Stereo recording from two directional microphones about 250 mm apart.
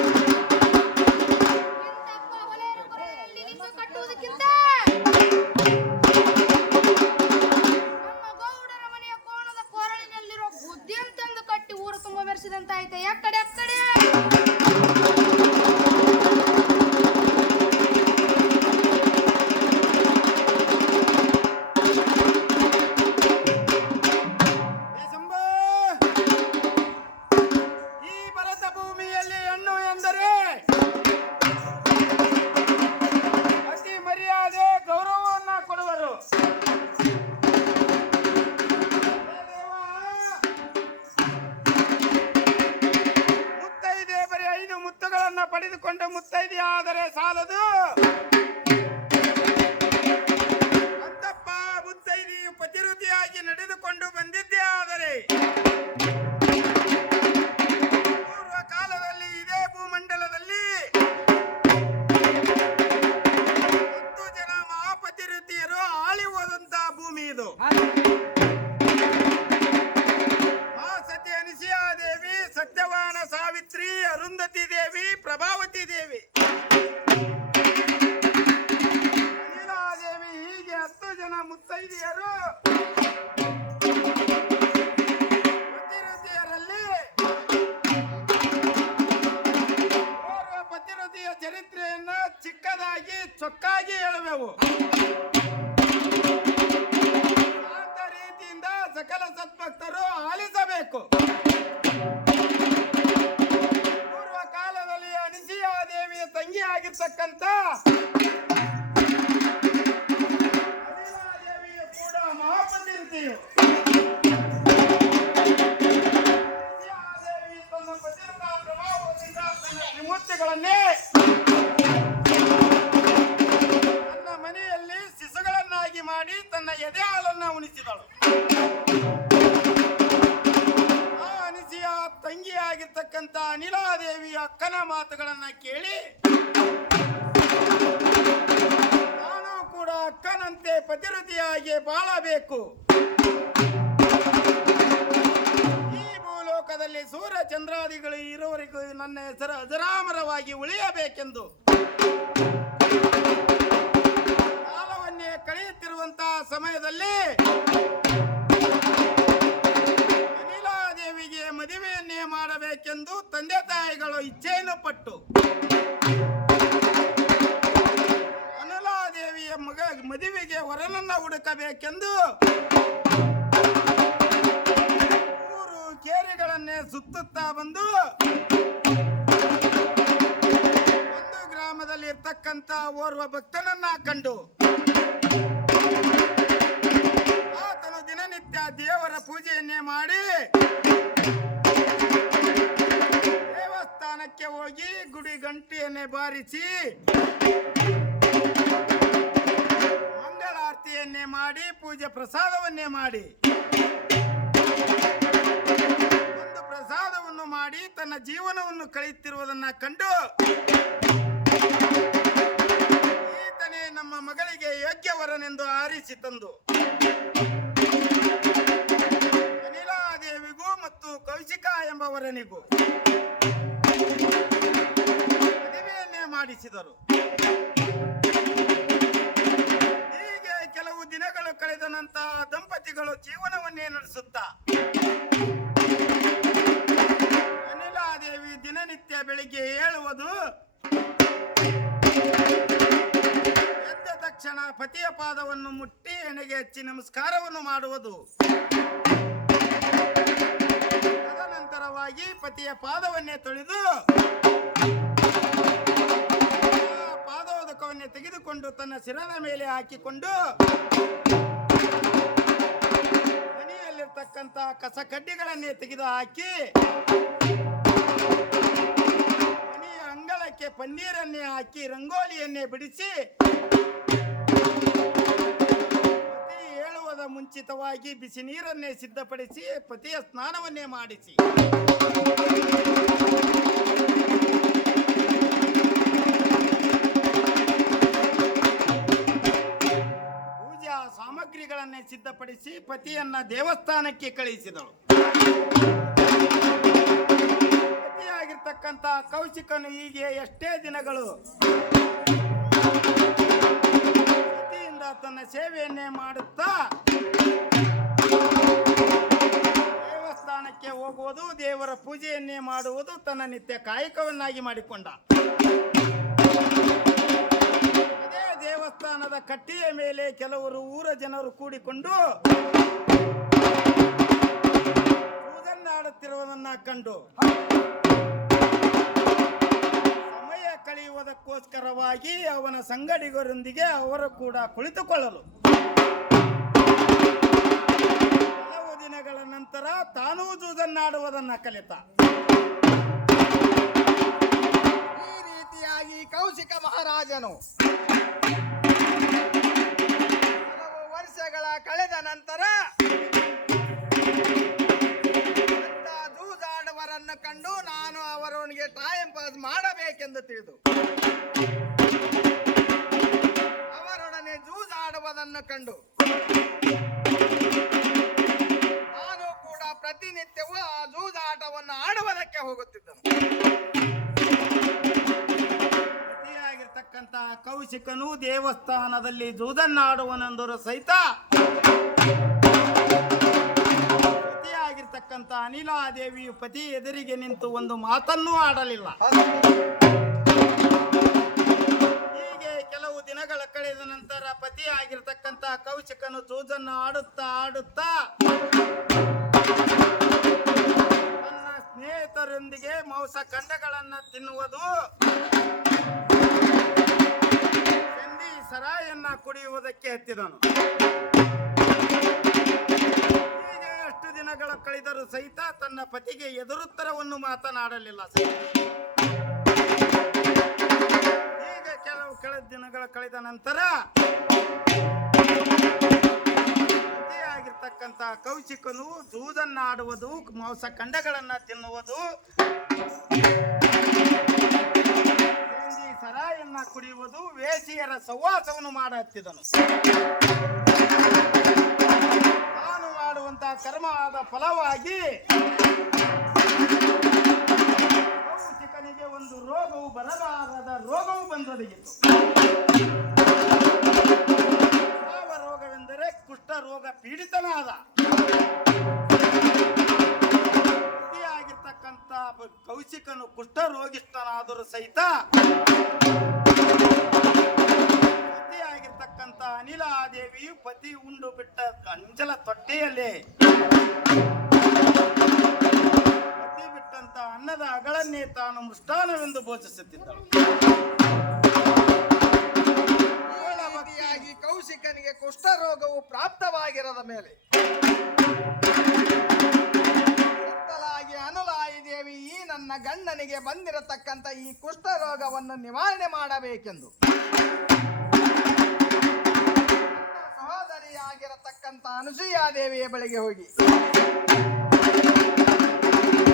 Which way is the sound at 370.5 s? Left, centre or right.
Centre.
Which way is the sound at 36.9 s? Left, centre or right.
Left.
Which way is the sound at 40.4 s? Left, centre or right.
Left.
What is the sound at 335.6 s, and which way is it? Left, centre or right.
Drum, centre.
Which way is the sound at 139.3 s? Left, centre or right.
Centre.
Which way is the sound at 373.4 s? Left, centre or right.
Right.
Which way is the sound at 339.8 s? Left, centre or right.
Centre.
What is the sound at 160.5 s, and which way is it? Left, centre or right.
Music, centre.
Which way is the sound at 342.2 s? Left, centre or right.
Centre.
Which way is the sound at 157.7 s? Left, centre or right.
Left.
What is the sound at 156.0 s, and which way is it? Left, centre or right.
A man's voice, centre.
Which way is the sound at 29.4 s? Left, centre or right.
Centre.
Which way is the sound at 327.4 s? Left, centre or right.
Centre.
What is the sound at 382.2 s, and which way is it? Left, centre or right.
Music, left.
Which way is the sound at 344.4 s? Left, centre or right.
Centre.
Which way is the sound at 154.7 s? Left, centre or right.
Centre.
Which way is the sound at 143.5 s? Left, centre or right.
Left.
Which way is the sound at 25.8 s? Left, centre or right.
Centre.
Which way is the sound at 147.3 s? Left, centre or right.
Centre.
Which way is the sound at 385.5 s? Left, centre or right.
Centre.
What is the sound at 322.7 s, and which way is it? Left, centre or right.
Music, centre.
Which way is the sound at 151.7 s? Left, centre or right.
Left.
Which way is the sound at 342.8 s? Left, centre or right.
Centre.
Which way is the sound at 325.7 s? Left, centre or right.
Centre.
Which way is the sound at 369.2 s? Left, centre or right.
Centre.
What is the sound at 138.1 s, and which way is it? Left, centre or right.
Music, left.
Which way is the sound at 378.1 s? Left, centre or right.
Centre.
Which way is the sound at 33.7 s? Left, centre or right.
Centre.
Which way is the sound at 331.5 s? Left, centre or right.
Centre.